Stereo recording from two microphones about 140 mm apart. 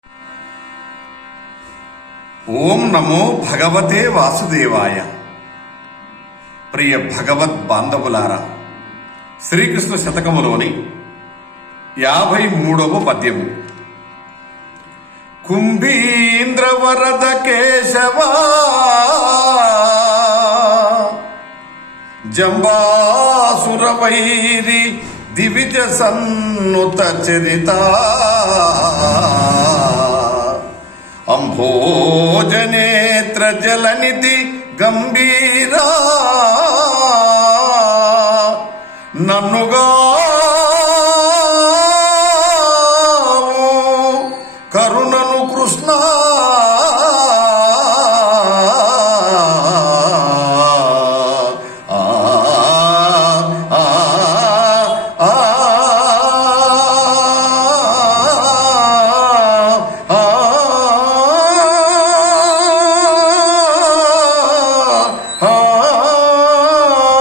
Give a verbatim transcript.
ఓం నమో భగవతే వాసుదేవాయ. ప్రియ భగవద్ బాంధవులారా, శ్రీకృష్ణ శతకములోని యాభై మూడవ పద్యము. కుంభీంద్ర వరద కేశవా జంబాసుర వైరి దివిజ సన్నుత చరిత అంభోజనేత్ర జలనిధి గంభీరా నన్నుగా కరుణను కృష్ణ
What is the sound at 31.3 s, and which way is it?
Mantra, 15° right (ahead or behind).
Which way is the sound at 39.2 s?
15° right (ahead or behind).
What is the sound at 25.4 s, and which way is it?
A man's voice, 15° right (ahead or behind).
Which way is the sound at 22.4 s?
20° right (ahead or behind).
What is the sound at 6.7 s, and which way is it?
A man's voice, 20° right (ahead or behind).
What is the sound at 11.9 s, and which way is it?
A man's voice, 15° right (ahead or behind).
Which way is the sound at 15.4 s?
15° right (ahead or behind).